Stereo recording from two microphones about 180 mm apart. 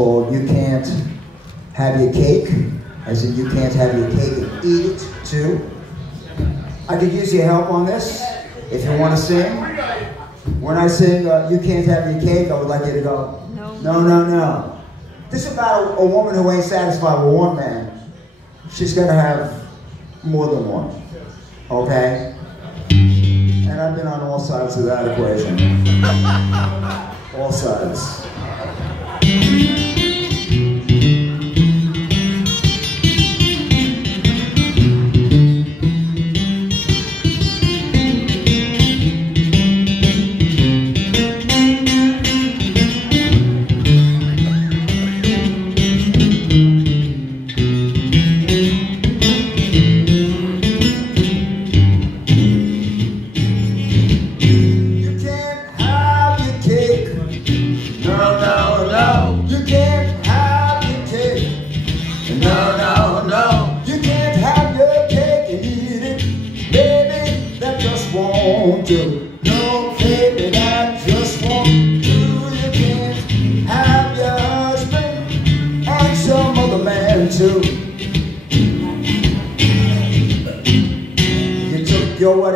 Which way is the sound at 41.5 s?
5° left (ahead or behind).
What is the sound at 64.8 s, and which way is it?
Music, 15° right (ahead or behind).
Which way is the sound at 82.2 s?
20° right (ahead or behind).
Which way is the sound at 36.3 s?
5° left (ahead or behind).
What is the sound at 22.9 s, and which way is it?
Music, 5° left (ahead or behind).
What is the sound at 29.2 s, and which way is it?
Music, 5° left (ahead or behind).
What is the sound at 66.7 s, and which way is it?
Music, 5° left (ahead or behind).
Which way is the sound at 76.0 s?
5° left (ahead or behind).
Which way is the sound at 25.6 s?
5° left (ahead or behind).